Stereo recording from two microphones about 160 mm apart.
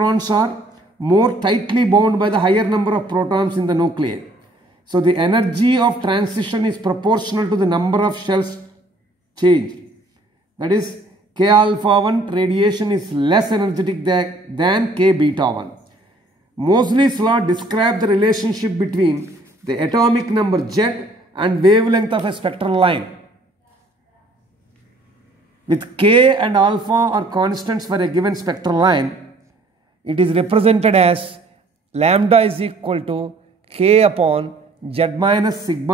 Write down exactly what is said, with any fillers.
electrons are more tightly bound by the higher number of protons in the nuclei. So the energy of transition is proportional to the number of shells changed. That is, K alpha one radiation is less energetic than K beta one. Moseley's law describes the relationship between the atomic number Z and wavelength of a spectral line. With K and alpha are constants for a given spectral line, it is represented as lambda is equal to K upon Z minus sigma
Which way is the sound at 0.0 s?
25° right (ahead or behind).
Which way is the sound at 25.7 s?
30° right (ahead or behind).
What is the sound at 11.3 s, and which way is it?
Speech, 30° right (ahead or behind).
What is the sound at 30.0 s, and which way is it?
A man's voice, 35° right (ahead or behind).